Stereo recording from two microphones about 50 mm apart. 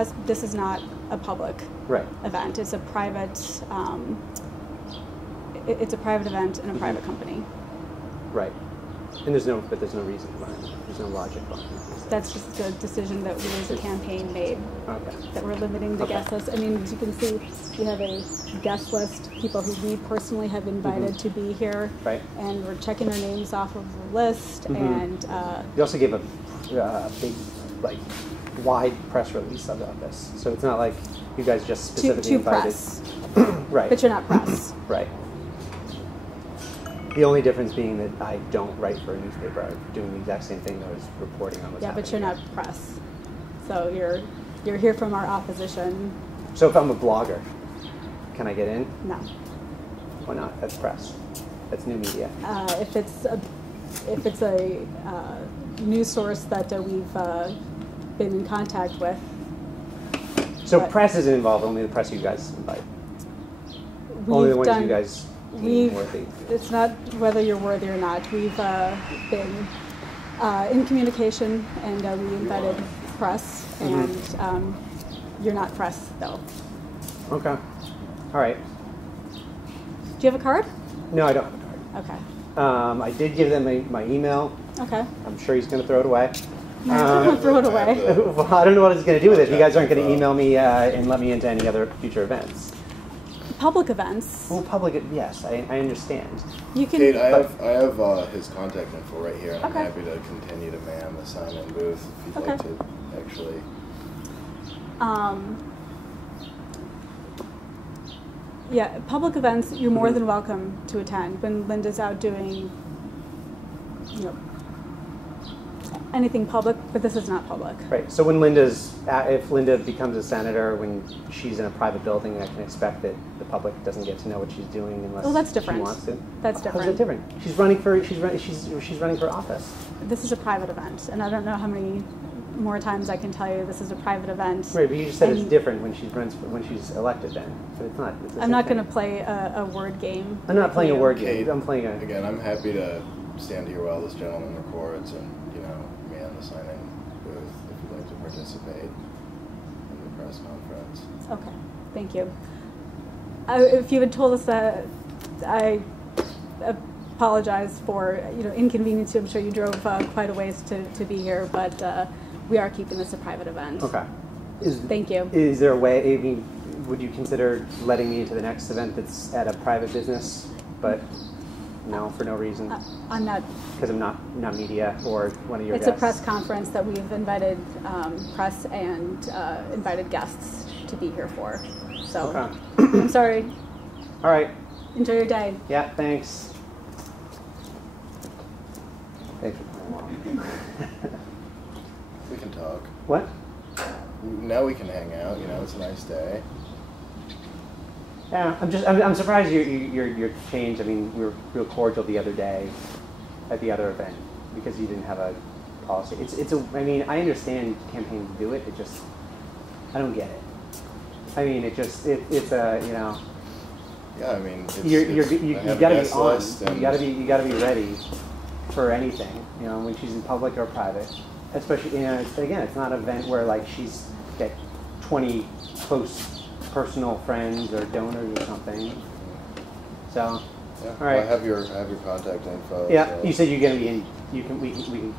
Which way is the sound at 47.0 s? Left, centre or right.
Centre.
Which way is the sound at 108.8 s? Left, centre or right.
Centre.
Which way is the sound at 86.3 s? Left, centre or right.
Centre.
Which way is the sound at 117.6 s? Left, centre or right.
Centre.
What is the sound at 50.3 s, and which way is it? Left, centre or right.
A woman's voice, centre.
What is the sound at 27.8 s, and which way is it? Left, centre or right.
Speech, centre.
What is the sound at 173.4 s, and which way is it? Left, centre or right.
Speech, centre.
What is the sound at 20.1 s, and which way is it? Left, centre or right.
A woman's voice, centre.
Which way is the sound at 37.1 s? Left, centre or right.
Centre.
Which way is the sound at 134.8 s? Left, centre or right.
Centre.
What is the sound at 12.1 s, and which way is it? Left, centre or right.
Speech, centre.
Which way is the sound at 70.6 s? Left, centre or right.
Centre.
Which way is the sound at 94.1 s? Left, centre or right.
Centre.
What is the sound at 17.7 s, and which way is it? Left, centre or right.
Speech, centre.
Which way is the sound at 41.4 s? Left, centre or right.
Centre.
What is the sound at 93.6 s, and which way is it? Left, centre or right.
A woman's voice, centre.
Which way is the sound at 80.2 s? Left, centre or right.
Centre.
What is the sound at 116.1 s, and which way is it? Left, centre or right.
A woman's voice, centre.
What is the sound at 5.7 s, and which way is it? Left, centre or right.
Speech, centre.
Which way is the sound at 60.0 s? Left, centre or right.
Centre.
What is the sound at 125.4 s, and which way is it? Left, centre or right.
A woman's voice, centre.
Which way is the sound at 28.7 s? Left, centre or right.
Centre.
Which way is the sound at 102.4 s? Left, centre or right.
Centre.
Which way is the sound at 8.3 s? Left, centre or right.
Centre.